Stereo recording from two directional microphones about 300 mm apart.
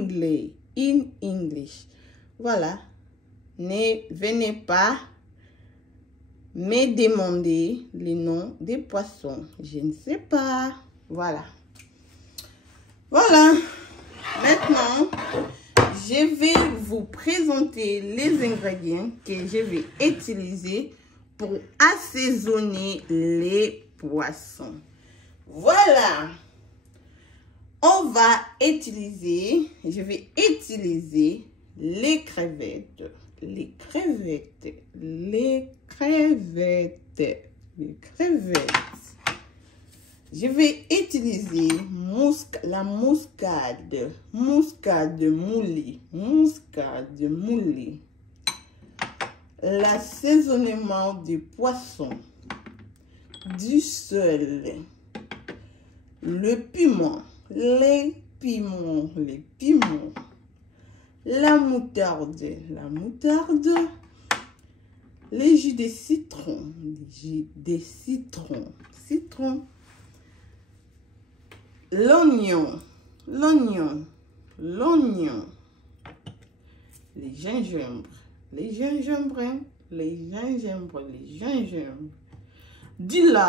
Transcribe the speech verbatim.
anglais, in English. Voilà. Ne venez pas me demander le nom des poissons. Je ne sais pas. Voilà. Voilà. Maintenant, je vais vous présenter les ingrédients que je vais utiliser pour assaisonner les poissons. Voilà. On va utiliser, je vais utiliser les crevettes, les crevettes, les crevettes, les crevettes. Je vais utiliser musc la muscade, muscade moulée, muscade moulée. L'assaisonnement des poissons, du sel, le piment, les piments, les piments, la moutarde, la moutarde, les jus de citron, les jus de citron, citron, l'oignon, l'oignon, l'oignon, les gingembre, les gingembre, les gingembre, les gingembre, du lard.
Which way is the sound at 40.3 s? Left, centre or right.
Left.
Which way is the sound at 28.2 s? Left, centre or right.
Centre.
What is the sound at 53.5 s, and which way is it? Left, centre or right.
Speech, left.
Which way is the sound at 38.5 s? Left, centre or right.
Centre.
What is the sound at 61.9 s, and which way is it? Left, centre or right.
Speech, left.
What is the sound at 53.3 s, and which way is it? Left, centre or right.
Dishes, centre.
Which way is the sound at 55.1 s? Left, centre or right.
Centre.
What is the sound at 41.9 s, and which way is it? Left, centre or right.
Dishes, left.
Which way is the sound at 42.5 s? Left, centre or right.
Left.